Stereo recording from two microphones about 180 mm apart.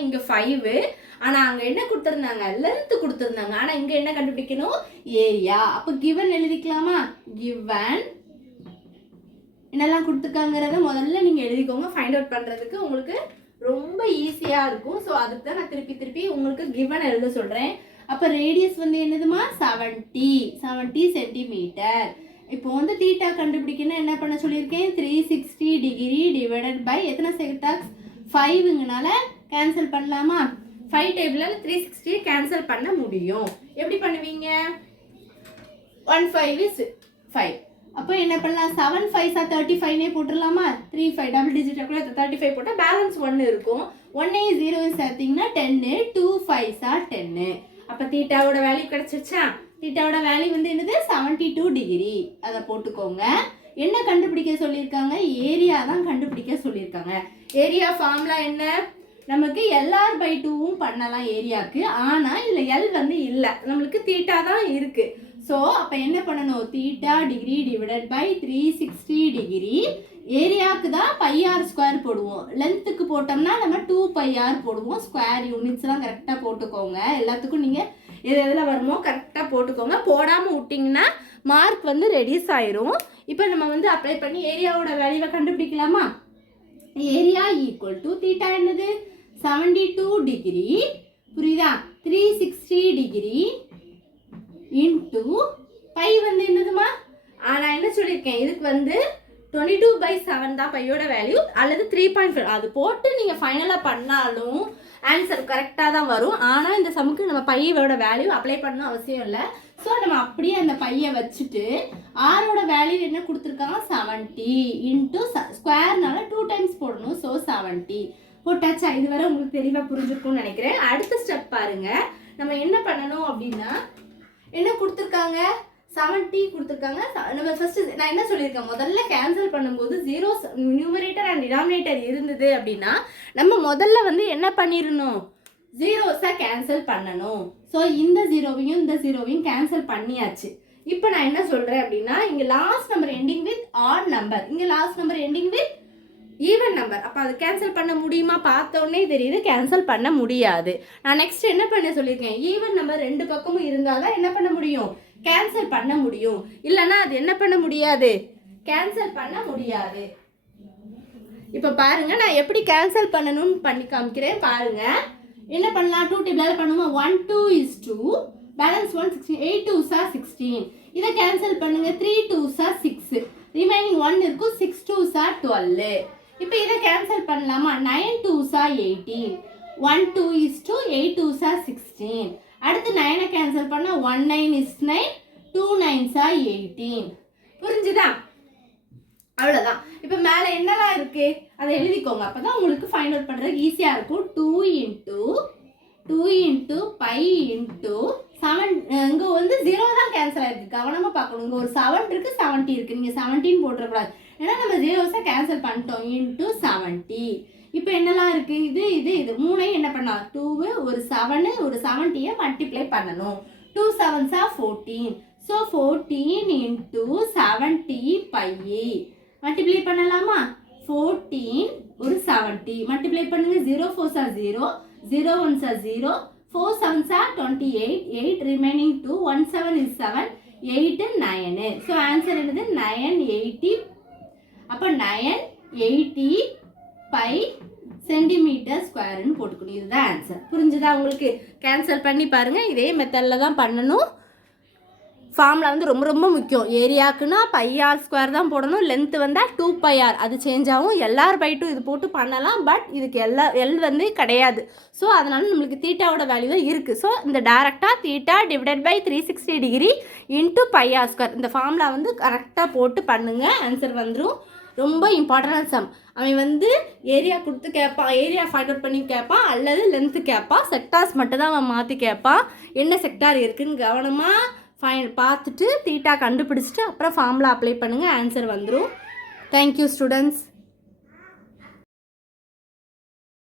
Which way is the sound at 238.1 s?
30° left (ahead or behind).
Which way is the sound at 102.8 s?
25° left (ahead or behind).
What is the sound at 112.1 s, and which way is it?
A woman's voice, 30° left (ahead or behind).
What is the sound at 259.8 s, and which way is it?
A woman's voice, 10° left (ahead or behind).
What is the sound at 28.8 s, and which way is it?
A woman's voice, 30° left (ahead or behind).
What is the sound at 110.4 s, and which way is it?
A woman's voice, 30° left (ahead or behind).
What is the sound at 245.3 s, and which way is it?
A woman's voice, 10° right (ahead or behind).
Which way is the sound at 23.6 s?
30° left (ahead or behind).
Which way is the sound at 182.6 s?
35° left (ahead or behind).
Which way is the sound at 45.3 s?
30° left (ahead or behind).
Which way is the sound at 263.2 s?
25° left (ahead or behind).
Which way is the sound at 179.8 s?
30° left (ahead or behind).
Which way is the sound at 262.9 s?
Centre (ahead or behind).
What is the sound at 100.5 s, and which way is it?
A woman's voice, 65° left (ahead or behind).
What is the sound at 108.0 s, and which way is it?
A woman's voice, 60° left (ahead or behind).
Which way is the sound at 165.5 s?
25° left (ahead or behind).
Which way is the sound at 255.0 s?
25° left (ahead or behind).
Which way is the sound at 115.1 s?
30° left (ahead or behind).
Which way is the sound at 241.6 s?
60° left (ahead or behind).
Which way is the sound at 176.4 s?
35° left (ahead or behind).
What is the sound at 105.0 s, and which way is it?
A woman's voice, 15° left (ahead or behind).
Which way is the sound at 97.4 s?
45° left (ahead or behind).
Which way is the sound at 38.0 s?
30° left (ahead or behind).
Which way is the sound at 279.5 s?
25° left (ahead or behind).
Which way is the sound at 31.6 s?
55° left (ahead or behind).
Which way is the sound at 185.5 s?
30° left (ahead or behind).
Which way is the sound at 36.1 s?
70° left (ahead or behind).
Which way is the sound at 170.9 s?
30° left (ahead or behind).